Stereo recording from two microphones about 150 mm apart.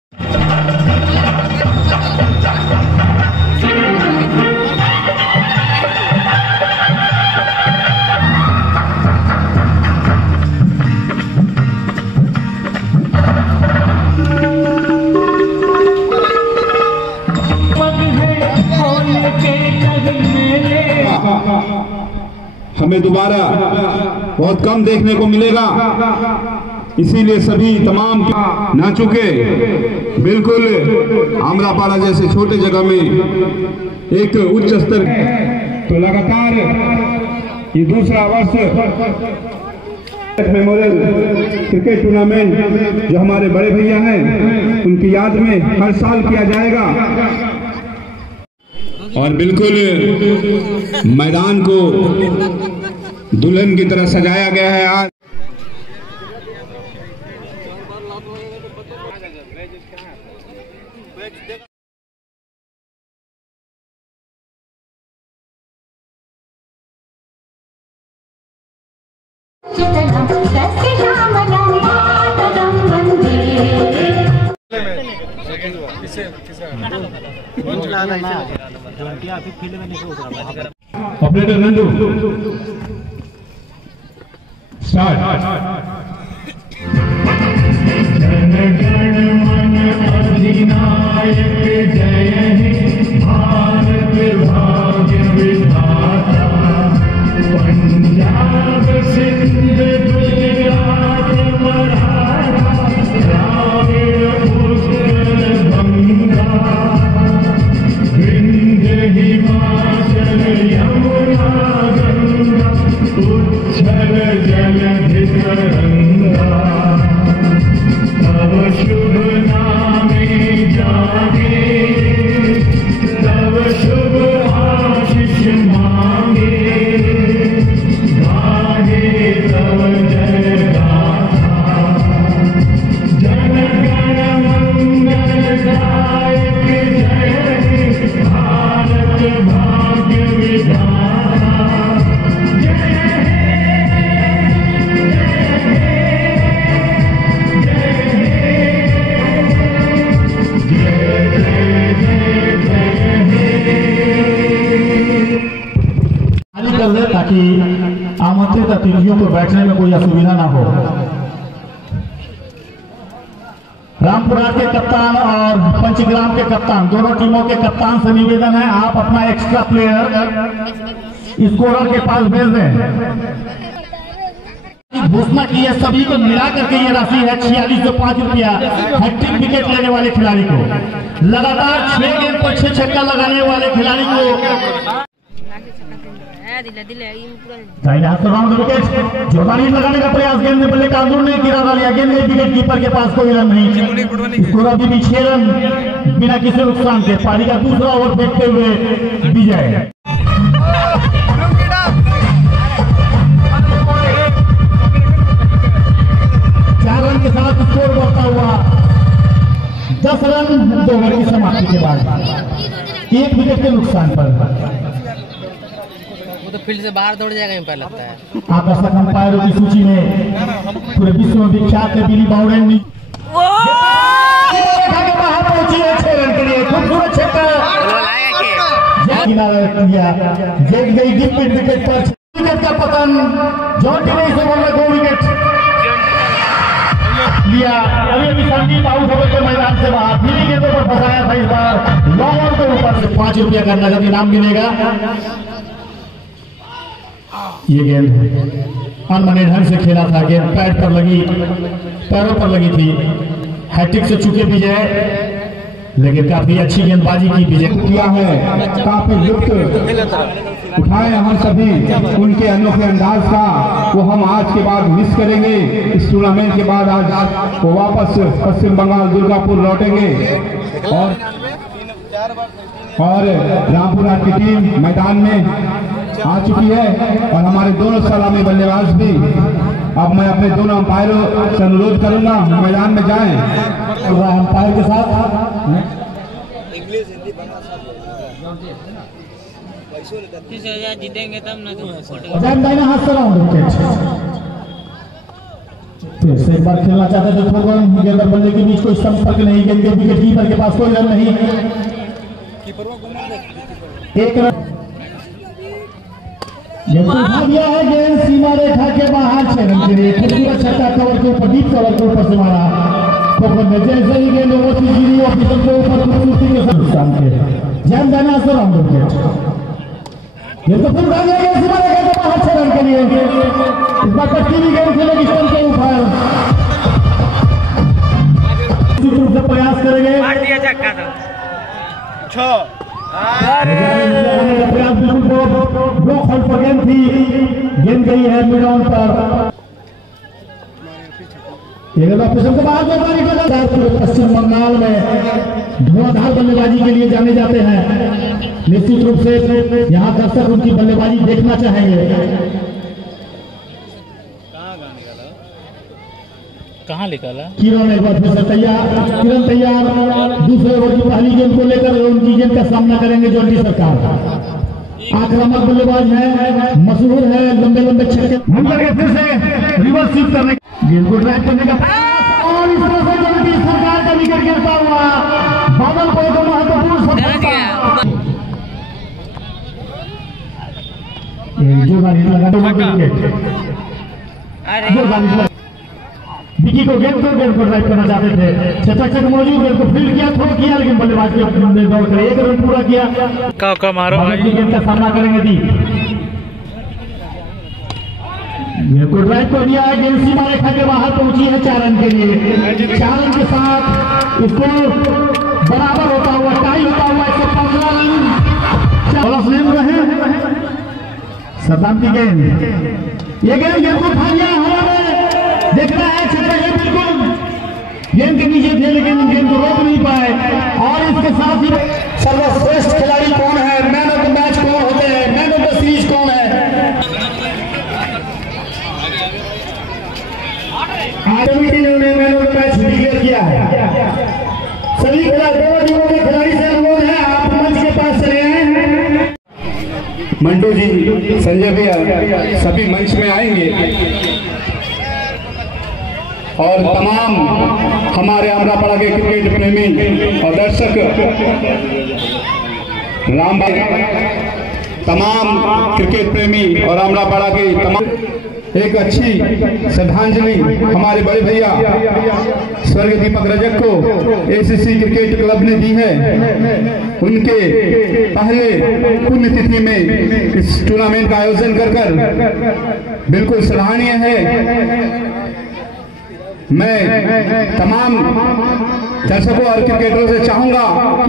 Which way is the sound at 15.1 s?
10° left (ahead or behind).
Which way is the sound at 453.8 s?
65° right (ahead or behind).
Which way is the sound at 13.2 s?
10° left (ahead or behind).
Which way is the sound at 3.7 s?
35° right (ahead or behind).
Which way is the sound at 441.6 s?
20° left (ahead or behind).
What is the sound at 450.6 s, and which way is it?
A man's voice, 60° left (ahead or behind).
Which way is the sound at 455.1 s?
60° right (ahead or behind).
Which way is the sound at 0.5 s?
50° right (ahead or behind).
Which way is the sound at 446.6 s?
45° left (ahead or behind).